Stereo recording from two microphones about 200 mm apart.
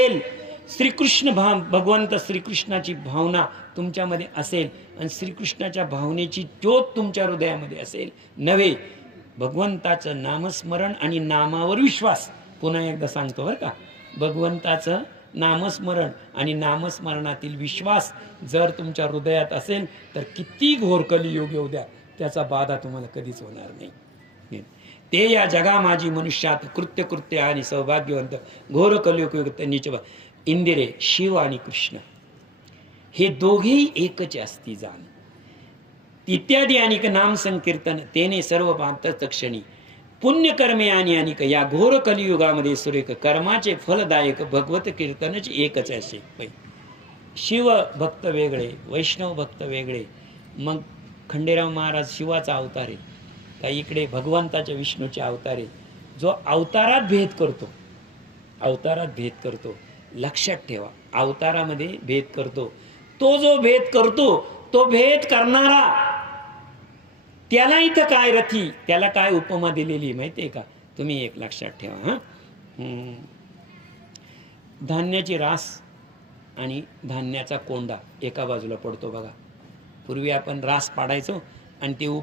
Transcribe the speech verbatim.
श्रीकृष्ण भाव भगवंत श्रीकृष्णाची भावना तुमच्यामध्ये असेल आणि श्रीकृष्णाच्या भावनेची ज्योत तुमच्या हृदयामध्ये असेल नव्हे भगवंताचं नामस्मरण आणि नामावर विश्वास. पुन्हा एकदा सांगतो बरं का, भगवंताचं नामस्मरण आणि नामस्मरणातील विश्वास जर तुमच्या हृदयात असेल तर किती घोर कलियुग येऊ द्या त्याचा बाधा तुम्हाला कधीच होणार नाही. ते या जगा माझी मनुष्यात कृत्य कृत्य आणि सौभाग्यवंत घोर कलियुग त्यांनीच इंदिरे शिव आणि कृष्ण हे दोघेही एकच असती जाण. इत्यादी अनेक नाम संकीर्तन तेने सर्व पांतक्षणी पुण्यकर्मे आणि अनेक या घोर कलियुगामध्ये सुरेख कर्माचे फलदायक भगवत कीर्तनच एकच असे. शिव भक्त वेगळे, वैष्णव भक्त वेगळे. मग खंडेराव महाराज शिवाचा अवतार आहे का इकडे भगवंताच्या विष्णूचे अवतार आहे. जो अवतारात भेद करतो, अवतारात भेद करतो, लक्षात ठेवा, अवतारामध्ये भेद करतो. तो जो भेद करतो तो भेद करणारा त्याला इथं काय रथी, त्याला काय उपमा दिलेली माहितीये का? तुम्ही एक लक्षात ठेवा. हा धान्याची रास आणि धान्याचा कोंडा एका बाजूला पडतो बघा. पूर्वी आपण रास पाडायचो आणि ते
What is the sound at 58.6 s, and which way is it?
Speech, 30° right (ahead or behind).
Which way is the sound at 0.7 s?
30° right (ahead or behind).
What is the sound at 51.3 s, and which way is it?
Speech, 30° right (ahead or behind).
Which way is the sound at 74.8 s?
30° right (ahead or behind).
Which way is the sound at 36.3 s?
25° right (ahead or behind).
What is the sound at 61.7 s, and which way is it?
A man's voice, 30° right (ahead or behind).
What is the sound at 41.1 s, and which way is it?
Speech, 30° right (ahead or behind).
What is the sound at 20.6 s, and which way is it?
A man's voice, 30° right (ahead or behind).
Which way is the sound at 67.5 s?
30° right (ahead or behind).